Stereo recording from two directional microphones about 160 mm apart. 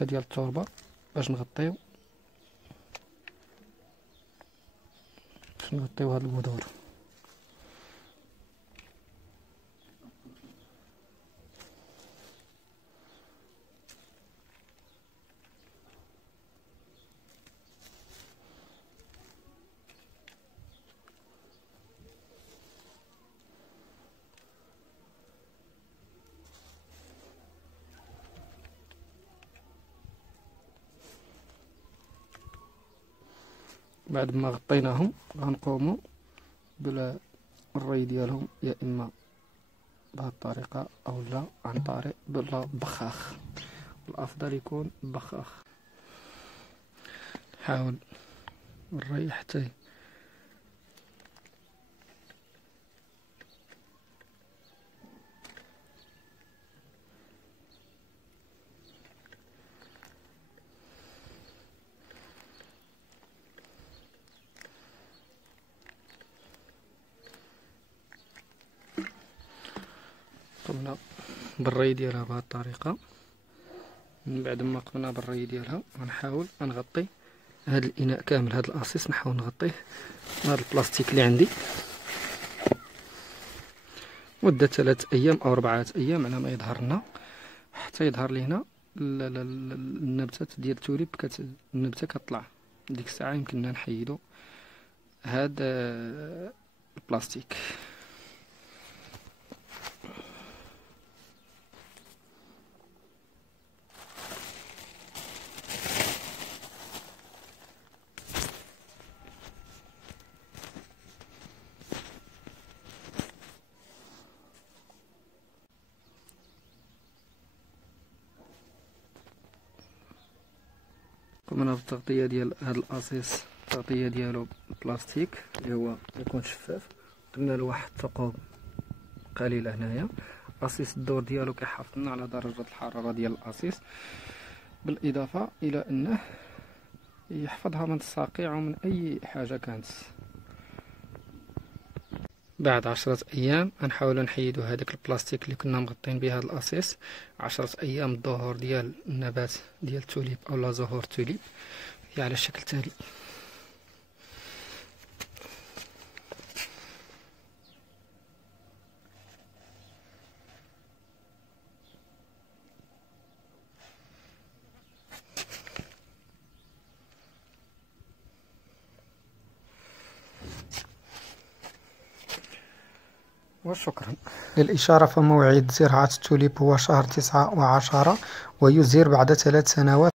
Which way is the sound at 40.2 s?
20° right (ahead or behind).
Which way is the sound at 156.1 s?
55° right (ahead or behind).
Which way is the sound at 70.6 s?
5° right (ahead or behind).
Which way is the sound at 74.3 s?
Centre (ahead or behind).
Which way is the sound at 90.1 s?
5° left (ahead or behind).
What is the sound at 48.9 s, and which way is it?
Speech, centre (ahead or behind).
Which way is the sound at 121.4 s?
Centre (ahead or behind).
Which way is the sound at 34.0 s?
10° right (ahead or behind).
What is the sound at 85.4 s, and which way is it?
Speech, 5° right (ahead or behind).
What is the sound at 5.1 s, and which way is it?
Speech, 10° right (ahead or behind).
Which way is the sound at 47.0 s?
Centre (ahead or behind).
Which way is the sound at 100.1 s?
10° left (ahead or behind).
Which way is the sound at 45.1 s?
10° right (ahead or behind).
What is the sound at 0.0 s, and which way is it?
Speech, 5° right (ahead or behind).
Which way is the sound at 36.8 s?
20° right (ahead or behind).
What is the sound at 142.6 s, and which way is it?
Speech, 5° right (ahead or behind).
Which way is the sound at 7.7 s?
5° right (ahead or behind).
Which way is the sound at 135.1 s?
Centre (ahead or behind).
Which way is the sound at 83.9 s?
5° left (ahead or behind).